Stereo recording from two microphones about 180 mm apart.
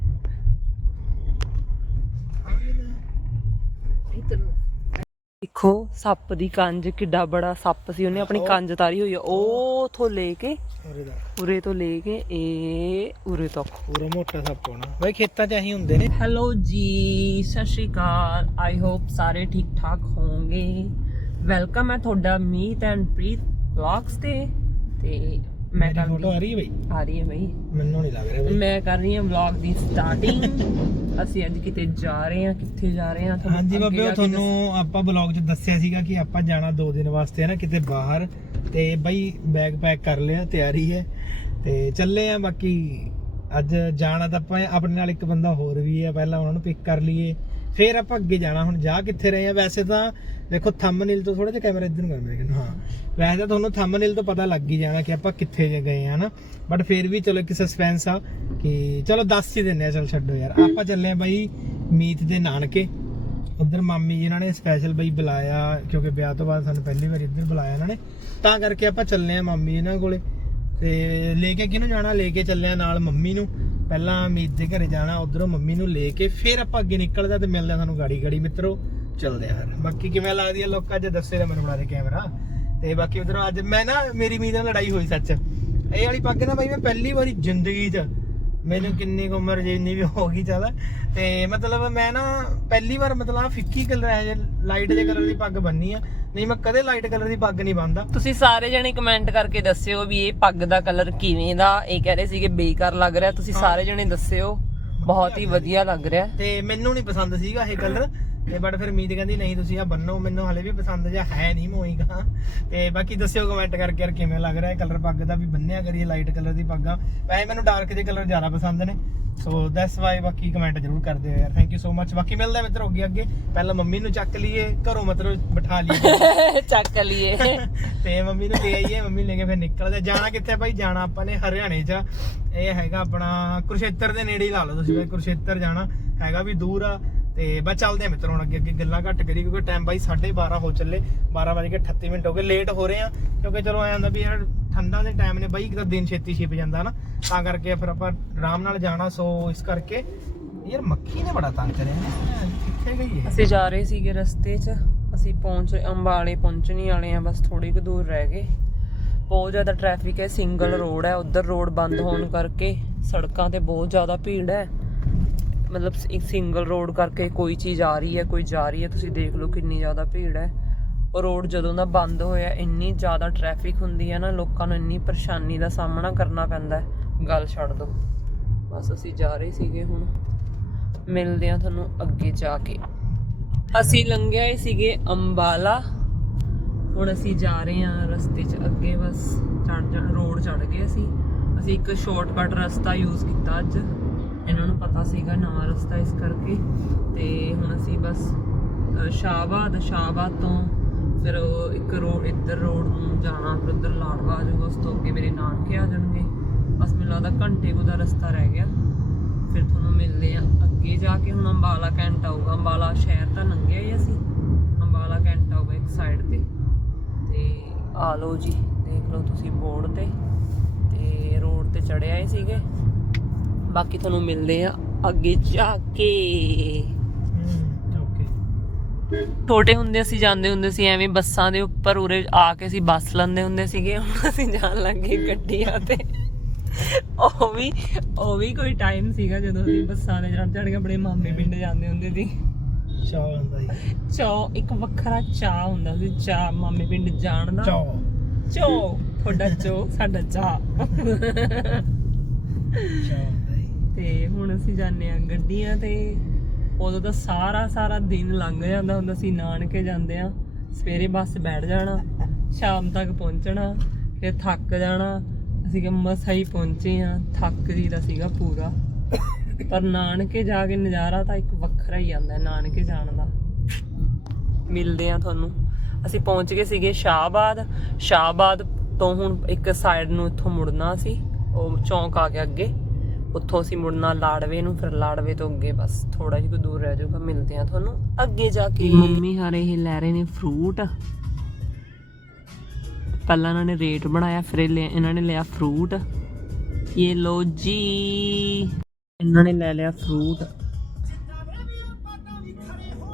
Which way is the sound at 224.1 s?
40° right (ahead or behind).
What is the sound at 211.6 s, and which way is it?
Speech, 10° left (ahead or behind).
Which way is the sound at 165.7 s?
Centre (ahead or behind).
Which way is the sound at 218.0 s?
20° left (ahead or behind).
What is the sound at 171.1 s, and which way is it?
Speech, 25° left (ahead or behind).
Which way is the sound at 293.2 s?
5° left (ahead or behind).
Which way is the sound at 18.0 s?
10° right (ahead or behind).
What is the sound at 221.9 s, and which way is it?
Speech, 10° right (ahead or behind).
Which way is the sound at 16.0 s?
Centre (ahead or behind).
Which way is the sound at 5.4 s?
Centre (ahead or behind).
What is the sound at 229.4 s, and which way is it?
Speech, centre (ahead or behind).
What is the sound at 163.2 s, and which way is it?
Speech, 45° left (ahead or behind).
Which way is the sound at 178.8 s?
20° right (ahead or behind).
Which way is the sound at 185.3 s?
15° right (ahead or behind).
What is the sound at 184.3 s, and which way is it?
Speech, 35° right (ahead or behind).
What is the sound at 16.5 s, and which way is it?
Music, 20° left (ahead or behind).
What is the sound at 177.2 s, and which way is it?
Speech, 5° right (ahead or behind).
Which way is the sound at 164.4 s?
15° left (ahead or behind).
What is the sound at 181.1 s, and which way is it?
Speech, centre (ahead or behind).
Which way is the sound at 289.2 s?
5° left (ahead or behind).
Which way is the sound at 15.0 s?
35° left (ahead or behind).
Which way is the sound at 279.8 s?
10° right (ahead or behind).